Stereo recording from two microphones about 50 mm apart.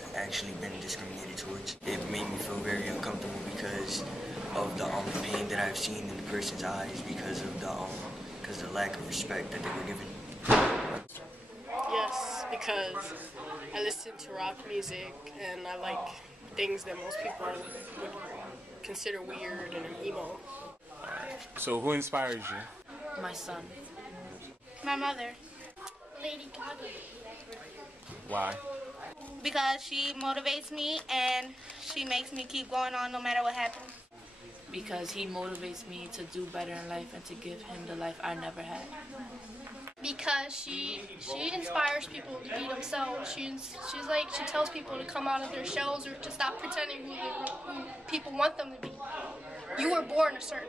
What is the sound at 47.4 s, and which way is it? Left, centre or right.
Speech, right.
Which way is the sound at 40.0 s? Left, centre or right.
Centre.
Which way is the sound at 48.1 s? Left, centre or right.
Centre.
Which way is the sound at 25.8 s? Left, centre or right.
Centre.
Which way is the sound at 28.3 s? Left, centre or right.
Left.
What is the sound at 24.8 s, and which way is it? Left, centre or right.
A woman's voice, centre.